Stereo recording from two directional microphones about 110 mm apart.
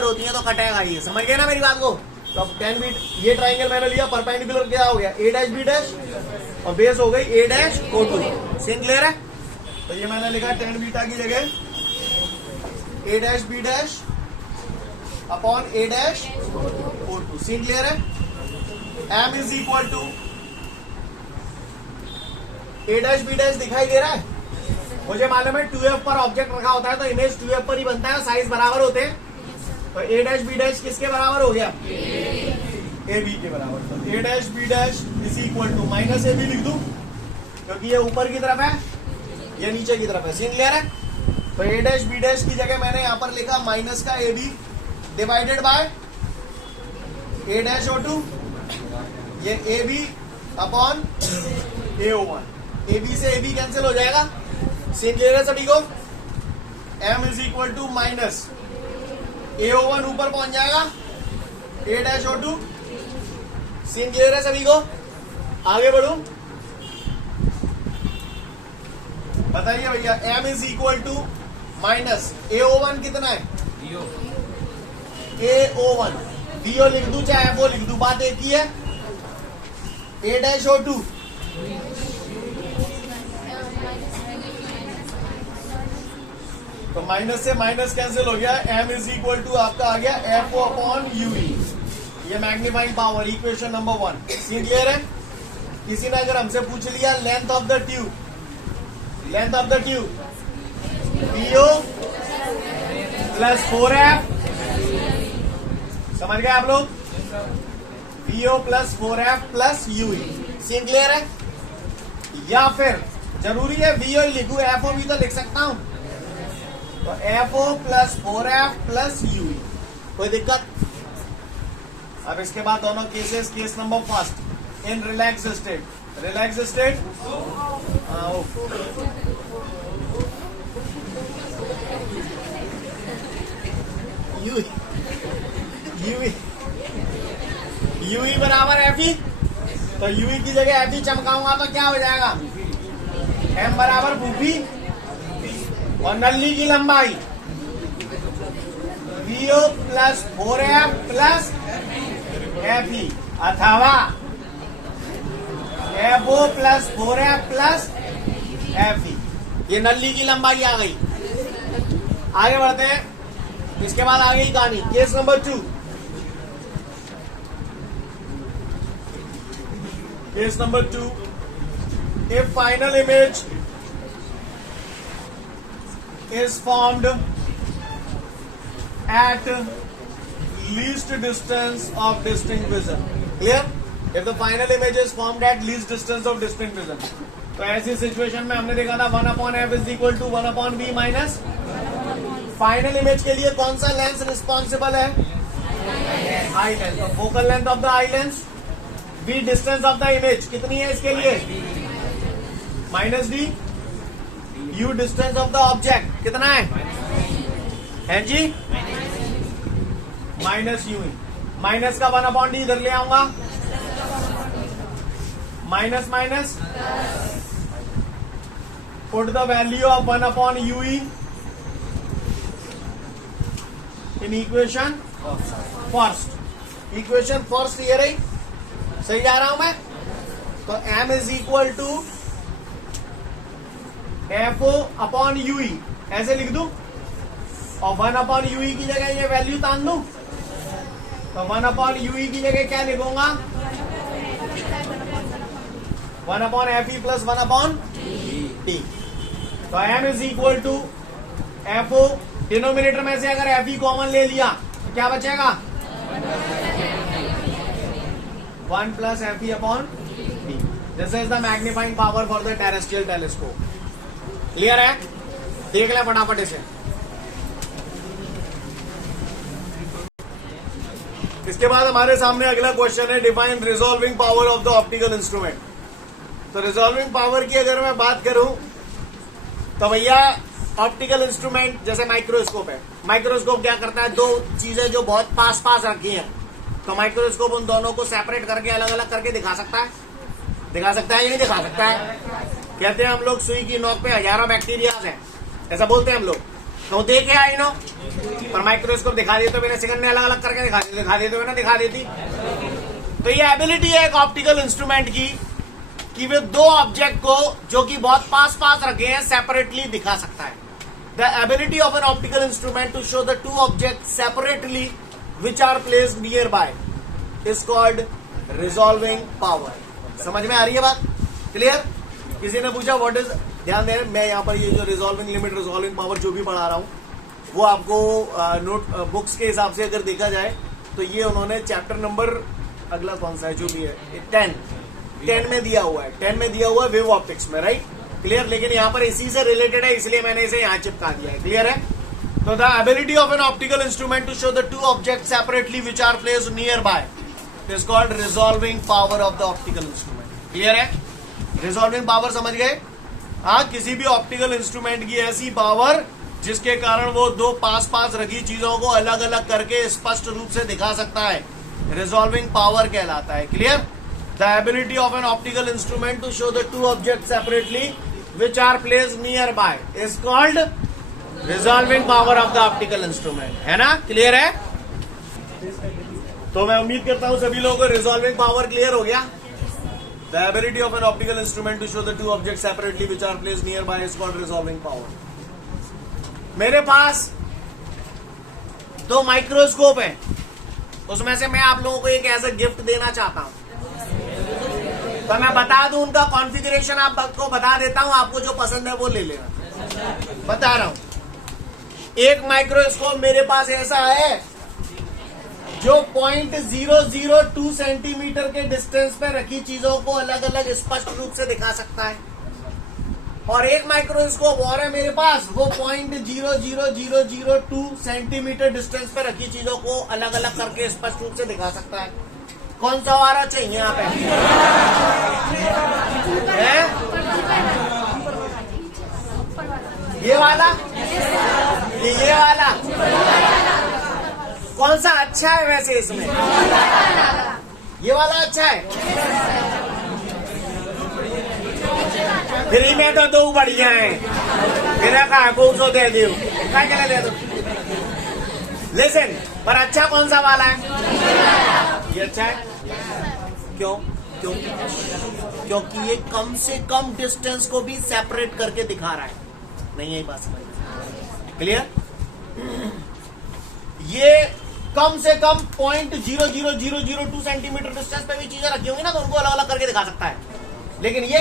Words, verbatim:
होती है तो कटेगा ये, समझ गए ना मेरी बात को। तो अब टेन बीट ये ट्राइंगल मैंने लिया, परपेंडिकुलर क्या हो गया ए डैश बी डैश और बेस हो गई ए dash O two. Scene clear है? तो ये मैंने लिखा टेन बीटा की जगह ए डैश बी डैश अपॉन ए dash O two. Scene clear है? M is equal to A dash B dash दिखाई दे रहा है, मुझे मालूम है टू एफ पर ऑब्जेक्ट रखा होता है तो इमेज टू एफ पर ही बनता है, साइज बराबर होते हैं। तो ए डैश बी डैश किसके बराबर हो गया? ए बी के बराबर। तो ए dash B dash is equal to minus A B लिख दूं क्योंकि ये ऊपर की तरफ है, ये नीचे की तरफ है। सीन क्लियर है? तो ए डैश बी डैश की जगह मैंने यहां पर लिखा माइनस का A B divided by A dash O two, ये A B upon A O one. A B से ए बी कैंसिल हो जाएगा। सीन क्लियर है सभी को? M is equal to minus A O one ऊपर पहुंच जाएगा ए dash O two. Scene clear है सभी को? आगे बढ़ू, बताइए भैया। M is equal to minus A O one कितना है? ए ओ वन डी ओ लिख दू चाहे वो लिख दू, बात एक ही है। ए डैश ओ टू तो माइनस से माइनस कैंसिल हो गया। एम इज इक्वल टू आपका आ गया एफ ओ अपॉन यू ई, ये magnifying power, equation number one. Scene clear है? किसी ने अगर हमसे पूछ लिया length of the tube, length of the tube B O plus four F, समझ गए आप लोग? B O plus four F plus you E. Scene clear है? या फिर जरूरी है बी ओ लिखू, एफ ओ भी तो लिख सकता हूं। तो F O plus four F plus you ई, कोई दिक्कत? अब इसके बाद दोनों cases, case number first in relax state, relax state you you you ई बराबर एफ ई, तो यू ई की जगह एफ ई चमकाऊंगा तो क्या हो जाएगा? एम बराबर फूफी और नली की लंबाई V O plus four F plus F E अथवा F O plus four F plus F E. ये नली की लंबाई आ गई। आगे बढ़ते हैं, इसके बाद आ गई कहानी case number two. Case number two, A final image is formed at least distance of distinct vision. Clear? If the final image is formed at least distance of distinct vision, तो ऐसी सिचुएशन में हमने देखा था one upon F is equal to one upon B minus. Final image के लिए कौन सा लेंस रिस्पॉन्सिबल है? Eye lens. तो focal length of the eye lens B distance of the image कितनी है इसके लिए? Minus D. You distance of the object कितना है? है जी माइनस यू। माइनस का वन अपॉन डी इधर ले आऊंगा, minus minus put the value of one upon you E in equation first. Equation first ये रही, सही जा रहा हूं मैं? तो M is equal to F O upon you ई ऐसे लिख दूं। और वन अपॉन यूई की जगह ये वैल्यू तान लू, तो वन अपॉन यूई की जगह क्या लिखूंगा, one upon F E plus one upon T. तो M is equal to F O, denominator में से अगर एफ ई कॉमन ले लिया तो क्या बचेगा, one plus F E upon T. This is the magnifying power for the terrestrial telescope. Clear है? देख ले फटाफट इसे। इसके बाद हमारे सामने अगला क्वेश्चन है, define resolving power of the optical instrument. तो रिजॉल्विंग पावर की अगर मैं बात करूं तो भैया ऑप्टिकल इंस्ट्रूमेंट जैसे माइक्रोस्कोप है, माइक्रोस्कोप क्या करता है, दो चीजें जो बहुत पास पास रखी हैं, तो माइक्रोस्कोप उन दोनों को सेपरेट करके अलग अलग करके दिखा सकता है, दिखा सकता है या नहीं दिखा सकता है। कहते हैं हम लोग सुई की नोक पे हजारों बैक्टीरिया हैं, ऐसा बोलते हैं हम लोग, तो देखे आई नो, पर माइक्रोस्कोप दिखा देते बिना सेकंड में अलग अलग करके दिखा देते, दिखा देते बिना दिखा देती। तो ये एबिलिटी है एक ऑप्टिकल इंस्ट्रूमेंट की कि वे दो ऑब्जेक्ट को जो कि बहुत पास पास रखे हैं सेपरेटली दिखा सकता है। The ability of an optical instrument to show the two object separately which are placed near by is called resolving power. समझ में आ रही है बात? क्लियर? किसी ने पूछा व्हाट इज, ध्यान दें मैं यहाँ पर ये जो रिजॉल्विंग लिमिट, रिजॉल्विंग पावर जो भी पढ़ा रहा हूँ वो आपको नोट बुक्स के हिसाब से अगर देखा जाए तो ये उन्होंने चैप्टर नंबर अगला कौन सा है जो भी है टेन टेन में दिया हुआ है, टेन में दिया हुआ है वेव ऑप्टिक्स में, राइट? क्लियर? लेकिन यहाँ पर इसी से रिलेटेड है इसलिए मैंने इसे यहाँ चिपका दिया है। क्लियर है? तो the ability of an optical instrument to show the two object separately which are placed near by is called resolving power of the optical instrument. Clear है? रिजॉल्विंग पावर समझ गए? हाँ, किसी भी ऑप्टिकल इंस्ट्रूमेंट की ऐसी पावर जिसके कारण वो दो पास पास रखी चीजों को अलग अलग करके स्पष्ट रूप से दिखा सकता है, रिजॉल्विंग पावर कहलाता है। Clear? The ability of an optical instrument to show the two object separately which are placed near by is called resolving power of the optical instrument. है ना? क्लियर है? तो मैं उम्मीद करता हूं सभी लोगों को रिजॉल्विंग पावर क्लियर हो गया। The ability of an optical instrument to show the two objects separately which are placed nearby is called resolving power. मेरे पास दो माइक्रोस्कोप हैं, उसमें से मैं आप लोगों को एक ऐसा गिफ्ट देना चाहता हूं, तो मैं बता दूं उनका कॉन्फ़िगरेशन आपको बता देता हूं, आपको जो पसंद है वो ले लेना। बता रहा हूं, एक माइक्रोस्कोप मेरे पास ऐसा है जो point zero zero two centimetre के डिस्टेंस पे रखी चीजों को अलग अलग स्पष्ट रूप से दिखा सकता है, और एक माइक्रोस्कोप और है मेरे पास, वो point zero zero zero zero two centimetre distance पे रखी चीजों को अलग अलग करके स्पष्ट रूप से दिखा सकता है। कौन सा वाला चाहिए यहाँ पे? है? ये वाला? ये ये वाला? कौन सा अच्छा है वैसे इसमें? ये वाला अच्छा है? फ्री में तो दो बढ़िया है, फिर को दे दो, क्या क्या दे दो। लिसन, पर अच्छा कौन सा वाला है? ये अच्छा है। क्यों? क्यों? क्योंकि ये कम से कम डिस्टेंस को भी सेपरेट करके दिखा रहा है। नहीं यही बात समझ? क्लियर? ये कम से कम point zero zero zero zero two centimetre distance पे भी चीजें रखी होंगी ना, तो उनको अलग अलग करके दिखा सकता है, लेकिन ये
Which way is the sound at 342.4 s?
5° right (ahead or behind).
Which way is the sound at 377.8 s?
25° right (ahead or behind).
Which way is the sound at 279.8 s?
20° right (ahead or behind).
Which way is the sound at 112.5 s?
30° right (ahead or behind).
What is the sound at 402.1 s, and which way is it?
Music, centre (ahead or behind).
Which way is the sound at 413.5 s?
20° right (ahead or behind).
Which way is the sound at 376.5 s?
20° left (ahead or behind).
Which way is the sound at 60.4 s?
35° right (ahead or behind).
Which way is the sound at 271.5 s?
25° right (ahead or behind).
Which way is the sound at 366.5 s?
20° left (ahead or behind).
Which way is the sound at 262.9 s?
40° right (ahead or behind).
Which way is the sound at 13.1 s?
35° right (ahead or behind).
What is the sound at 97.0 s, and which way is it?
Speech, 35° right (ahead or behind).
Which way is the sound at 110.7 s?
45° right (ahead or behind).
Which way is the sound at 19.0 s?
35° right (ahead or behind).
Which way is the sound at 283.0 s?
20° right (ahead or behind).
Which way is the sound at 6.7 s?
15° right (ahead or behind).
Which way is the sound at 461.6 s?
15° right (ahead or behind).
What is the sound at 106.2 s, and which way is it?
A man's voice, 25° right (ahead or behind).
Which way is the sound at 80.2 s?
35° right (ahead or behind).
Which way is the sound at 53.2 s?
35° right (ahead or behind).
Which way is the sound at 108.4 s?
25° right (ahead or behind).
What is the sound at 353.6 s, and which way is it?
A man's voice, 5° right (ahead or behind).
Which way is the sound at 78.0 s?
35° right (ahead or behind).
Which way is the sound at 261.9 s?
25° right (ahead or behind).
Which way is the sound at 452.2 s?
15° right (ahead or behind).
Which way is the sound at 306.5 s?
10° right (ahead or behind).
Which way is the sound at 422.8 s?
15° right (ahead or behind).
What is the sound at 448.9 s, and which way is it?
A man's voice, 25° right (ahead or behind).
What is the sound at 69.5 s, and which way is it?
Speech, 30° right (ahead or behind).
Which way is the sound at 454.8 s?
15° right (ahead or behind).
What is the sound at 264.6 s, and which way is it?
A man's voice, 45° right (ahead or behind).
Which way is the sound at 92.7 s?
30° right (ahead or behind).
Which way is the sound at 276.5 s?
30° right (ahead or behind).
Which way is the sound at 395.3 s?
20° right (ahead or behind).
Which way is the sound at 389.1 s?
15° right (ahead or behind).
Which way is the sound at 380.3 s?
20° right (ahead or behind).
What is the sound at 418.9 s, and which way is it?
Music, 15° right (ahead or behind).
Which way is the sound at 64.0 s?
45° right (ahead or behind).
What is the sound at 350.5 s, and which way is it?
A man's voice, 10° right (ahead or behind).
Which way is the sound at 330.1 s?
25° right (ahead or behind).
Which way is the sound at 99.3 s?
35° right (ahead or behind).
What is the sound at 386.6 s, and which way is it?
Speech, 25° right (ahead or behind).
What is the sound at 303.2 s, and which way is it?
A man's voice, 15° right (ahead or behind).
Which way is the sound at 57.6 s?
35° right (ahead or behind).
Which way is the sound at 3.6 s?
15° right (ahead or behind).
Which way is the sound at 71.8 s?
35° right (ahead or behind).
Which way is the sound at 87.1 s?
30° right (ahead or behind).